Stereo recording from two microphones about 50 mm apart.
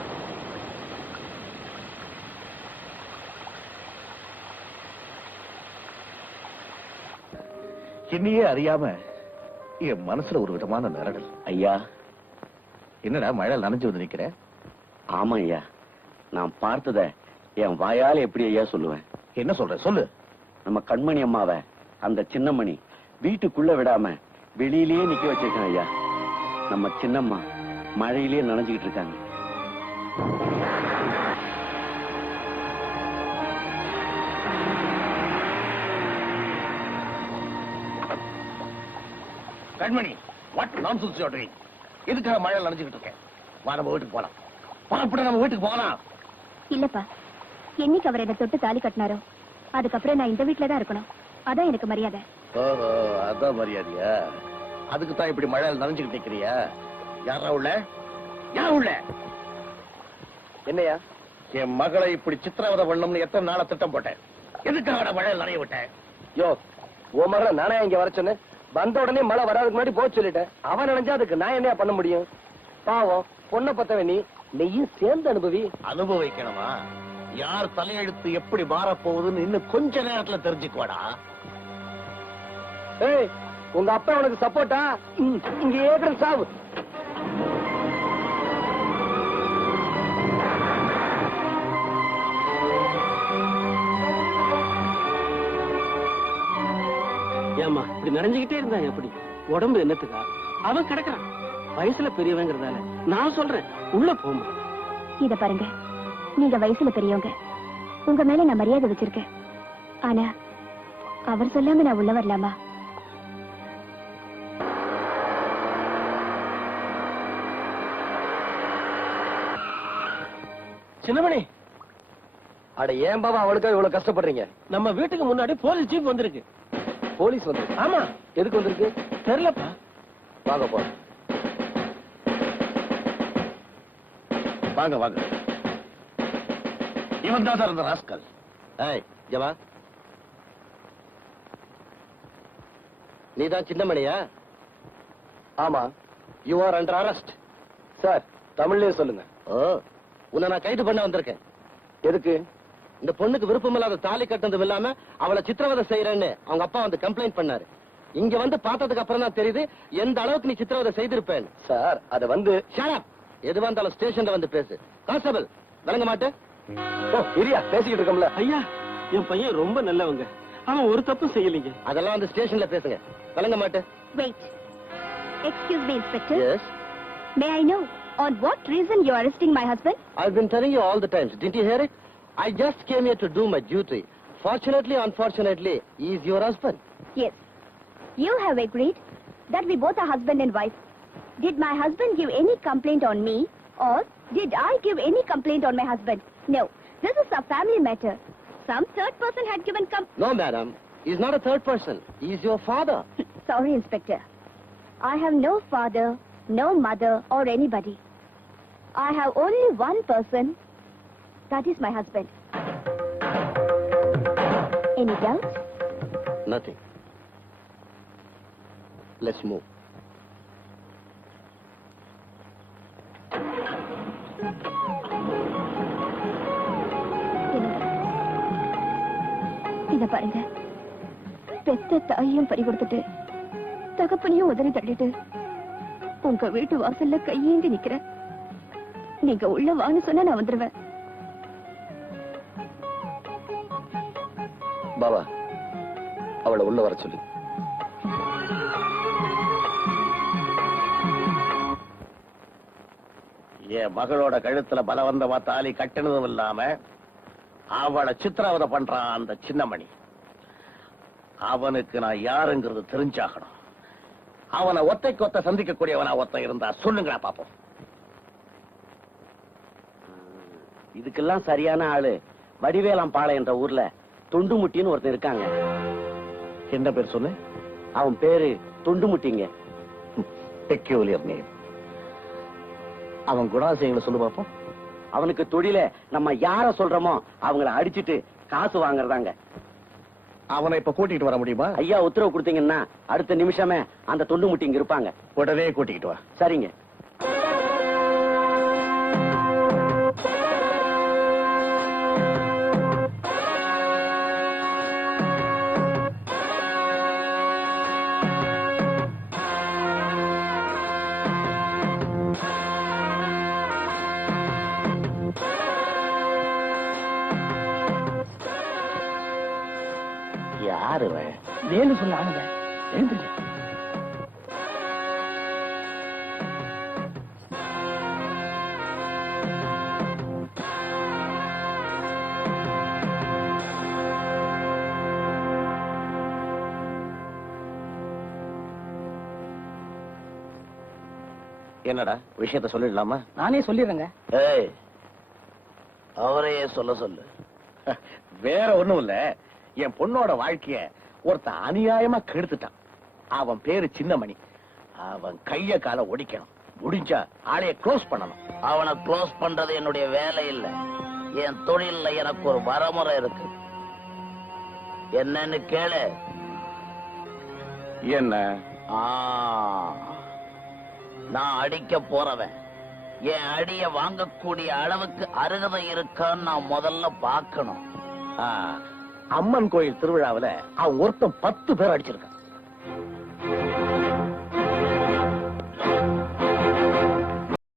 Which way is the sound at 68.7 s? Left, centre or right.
Right.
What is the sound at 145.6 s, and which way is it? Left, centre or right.
A man's voice, right.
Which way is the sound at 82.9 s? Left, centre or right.
Right.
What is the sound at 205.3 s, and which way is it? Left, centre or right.
A woman's voice, right.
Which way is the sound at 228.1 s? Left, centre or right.
Right.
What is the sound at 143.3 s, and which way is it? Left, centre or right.
A man's voice, right.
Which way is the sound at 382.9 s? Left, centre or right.
Right.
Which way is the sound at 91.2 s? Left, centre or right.
Right.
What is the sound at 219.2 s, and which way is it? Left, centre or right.
A woman's voice, right.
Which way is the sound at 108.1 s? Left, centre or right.
Right.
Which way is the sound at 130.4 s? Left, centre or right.
Right.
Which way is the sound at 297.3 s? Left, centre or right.
Right.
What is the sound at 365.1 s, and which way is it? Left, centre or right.
A man's voice, right.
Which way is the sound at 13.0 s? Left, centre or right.
Right.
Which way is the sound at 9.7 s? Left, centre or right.
Right.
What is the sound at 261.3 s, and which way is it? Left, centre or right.
A man's voice, right.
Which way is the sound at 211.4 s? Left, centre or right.
Right.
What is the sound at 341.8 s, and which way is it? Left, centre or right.
Music, right.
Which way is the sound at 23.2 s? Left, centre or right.
Right.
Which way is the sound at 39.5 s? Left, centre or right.
Right.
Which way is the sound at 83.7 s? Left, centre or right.
Right.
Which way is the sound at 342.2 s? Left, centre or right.
Right.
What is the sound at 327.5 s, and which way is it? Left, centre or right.
Trumpet, right.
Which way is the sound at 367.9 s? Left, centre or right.
Right.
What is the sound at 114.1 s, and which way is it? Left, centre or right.
Music, right.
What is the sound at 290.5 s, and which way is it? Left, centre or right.
Speech, right.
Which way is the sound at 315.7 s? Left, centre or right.
Right.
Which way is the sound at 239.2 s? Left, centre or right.
Right.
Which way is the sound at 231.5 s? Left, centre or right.
Right.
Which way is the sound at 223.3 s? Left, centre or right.
Right.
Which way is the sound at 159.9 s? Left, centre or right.
Right.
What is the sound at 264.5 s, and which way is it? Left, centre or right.
A man's voice, right.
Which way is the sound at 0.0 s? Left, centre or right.
Right.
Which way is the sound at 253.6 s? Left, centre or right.
Right.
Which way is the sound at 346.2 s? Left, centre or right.
Right.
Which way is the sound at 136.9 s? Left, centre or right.
Right.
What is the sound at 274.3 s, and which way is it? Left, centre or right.
A man's voice, right.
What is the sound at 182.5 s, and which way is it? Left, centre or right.
A woman's voice, right.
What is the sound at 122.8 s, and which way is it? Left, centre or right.
A man's voice, right.